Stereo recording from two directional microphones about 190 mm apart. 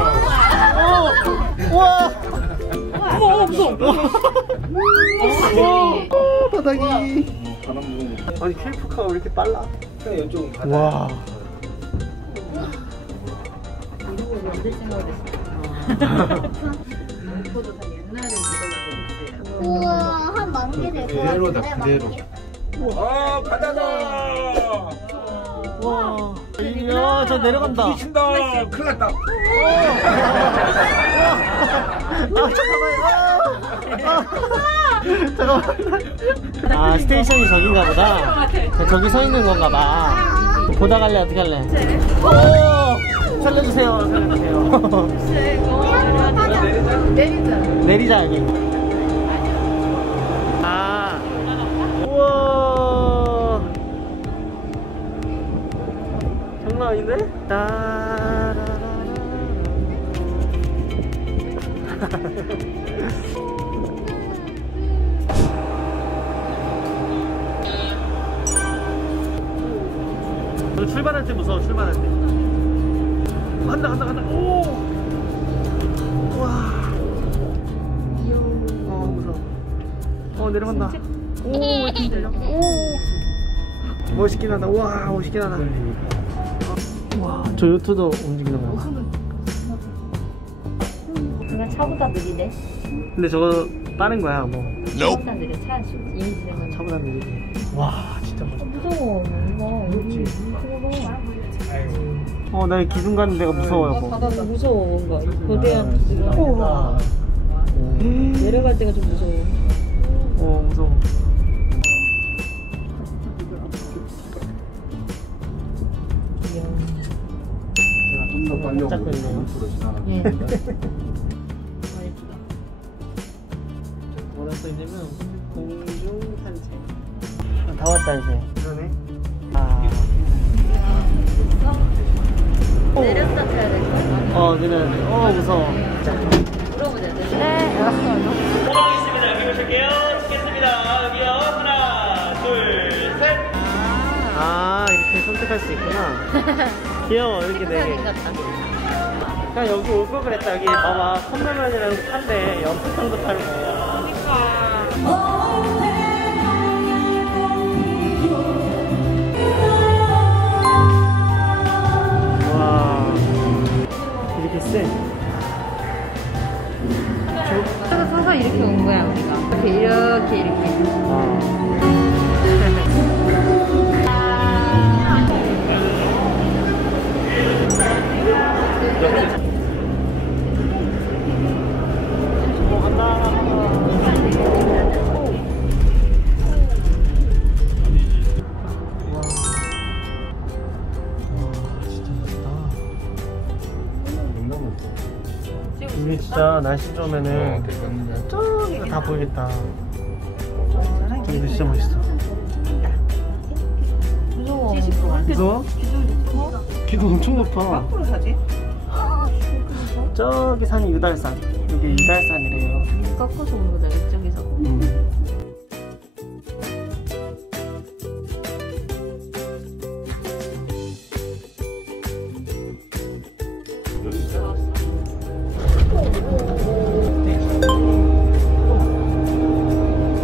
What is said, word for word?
와! 어머, 무서워! 와! 바닥이. 아니, 케이프카가 왜 이렇게 빨라? 그냥 이쪽은 바닥. 와. 이러고 만들 생각을 했어. 포도 다 옛날에 이걸로. 우와, 한 만 개 될 것 같은데. 그대로다, 그대로. 아, 바다다! 와. 이야, 저 내려간다. 부딪힌다. 큰일 났다. 아, 잠깐만요. 잠깐만. 아, 스테이션이 저긴가 보다. 저기 서 있는 건가 봐. 보다 갈래, 어떻게 할래? 오! 살려주세요, 살려주세요. 내리자. 내리자, 여기. 아. 우와. 장난 아닌데? 따라라라. 출발할 때 무서워. 출발할 때 간다 간다 간다. 오! 와. 어 무서워. 어 내려간다. 오 힘들려. 오 멋있긴 하다. 와 멋있긴 하다. 와 저 요트도 움직이는 거야. 그냥 차보다 느리네. 근데 저거 빠른 거야 뭐. 차보다 느려. 차 이미지 아, 차보다 느리지. 와 진짜 멋있다. 무서워. 뭔가 어, 나 기둥 가는 데가 무서워요. 아, 바다가 무서워 뭔가. 거대한 기둥. 내려갈 때가 좀 무서워. 어 무서워. 제가 좀 더 빨리 오면 예. 아 예쁘다. 뭐라 써있냐면 공중 산책. 다 왔다 이제. 그러네. 아. 내렸다 타야 될 거야. 어 내려야 돼. 어 무서워. 자 물어보자. 네. 고맙습니다. 여기 보실게요. 찍겠습니다. 여기요. 하나, 둘, 셋. 아 이렇게 선택할 수 있구나. 귀여워 이렇게 네 개. 그냥 여기 올 걸 그랬다. 여기 봐봐 컵라면이랑 판데 연포탕도 팔고. 그러니까. 이렇게 세. 저 서서 이렇게 온 거야 우리가. 이렇게 이렇게 이렇게. 아. 어 간다. 우리 진짜 날씨 좋으면은 저기가 다 보이겠다. 근데 진짜 멋있어. 무서워. 무서워? 기도 엄청 높아. 밖으로 사지? 저기 산이 유달산. 여기 유달산이래요. 꺾어서 오는 거다 이쪽에서. 음.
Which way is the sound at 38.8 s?
25° right (ahead or behind).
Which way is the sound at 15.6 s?
Centre (ahead or behind).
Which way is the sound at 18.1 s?
Centre (ahead or behind).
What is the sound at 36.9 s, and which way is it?
Speech, 35° right (ahead or behind).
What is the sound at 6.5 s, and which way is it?
Speech, centre (ahead or behind).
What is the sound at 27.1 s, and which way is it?
Speech, 30° right (ahead or behind).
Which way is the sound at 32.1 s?
20° right (ahead or behind).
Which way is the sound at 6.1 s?
Centre (ahead or behind).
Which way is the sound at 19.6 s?
Centre (ahead or behind).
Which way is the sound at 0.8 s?
30° right (ahead or behind).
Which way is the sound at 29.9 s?
Centre (ahead or behind).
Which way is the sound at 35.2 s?
5° right (ahead or behind).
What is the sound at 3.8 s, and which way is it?
Snicker, 35° right (ahead or behind).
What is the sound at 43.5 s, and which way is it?
Speech, 20° right (ahead or behind).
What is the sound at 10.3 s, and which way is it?
Speech, centre (ahead or behind).